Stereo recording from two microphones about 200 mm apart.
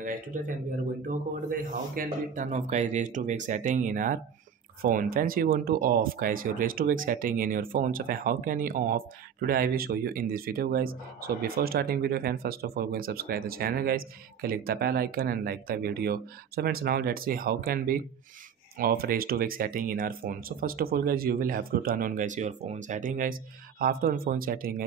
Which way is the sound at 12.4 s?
50° right (ahead or behind).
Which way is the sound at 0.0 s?
40° right (ahead or behind).